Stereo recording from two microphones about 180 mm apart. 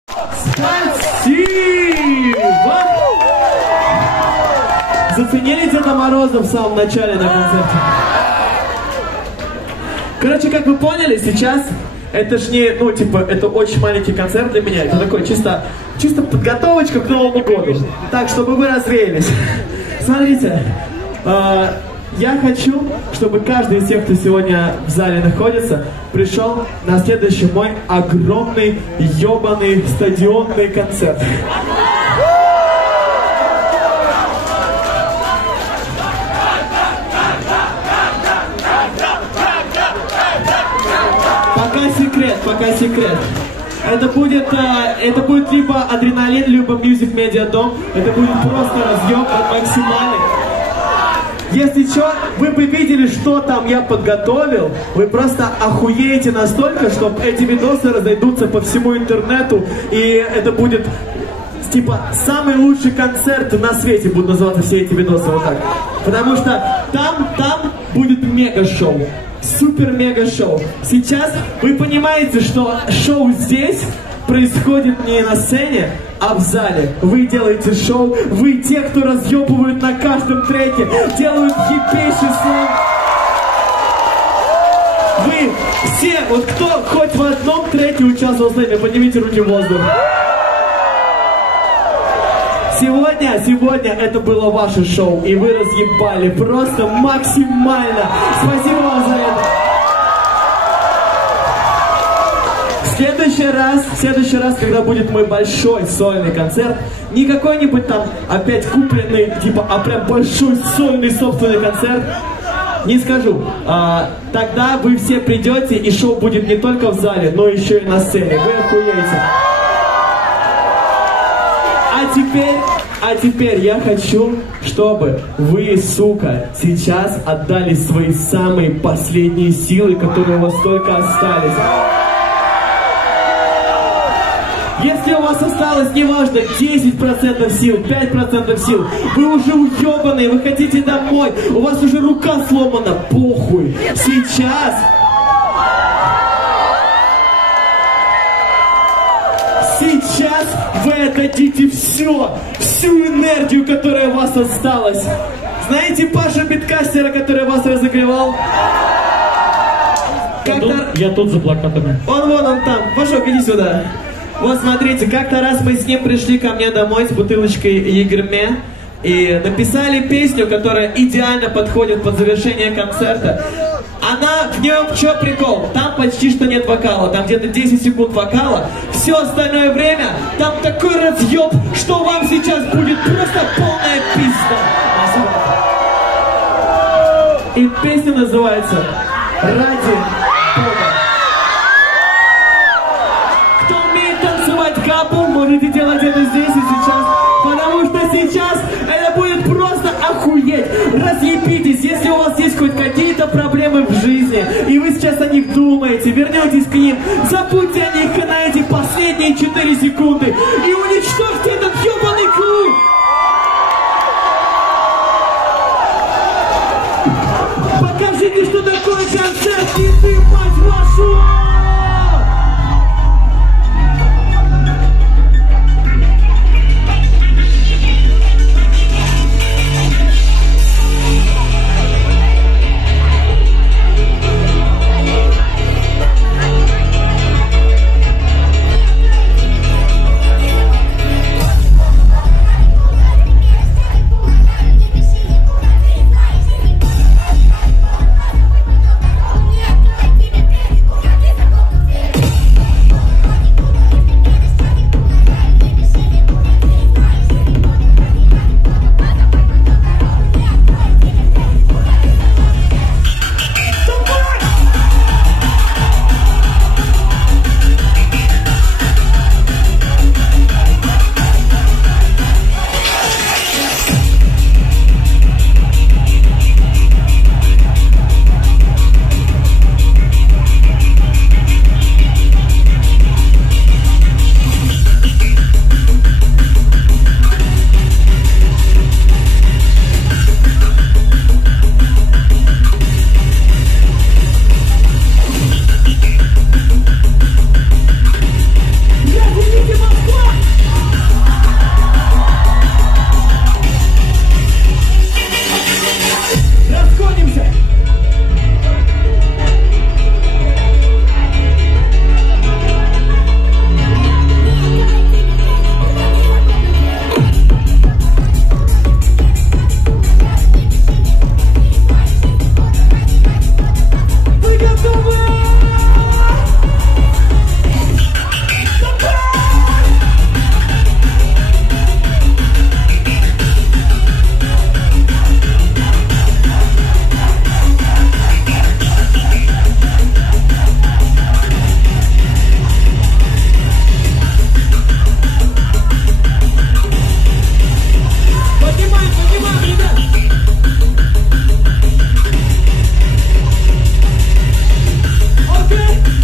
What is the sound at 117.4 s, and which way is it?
Speech, 35° right (ahead or behind).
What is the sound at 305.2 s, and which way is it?
Music, 45° right (ahead or behind).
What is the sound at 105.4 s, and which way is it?
Speech, 35° right (ahead or behind).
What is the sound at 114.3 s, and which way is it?
Speech, 35° right (ahead or behind).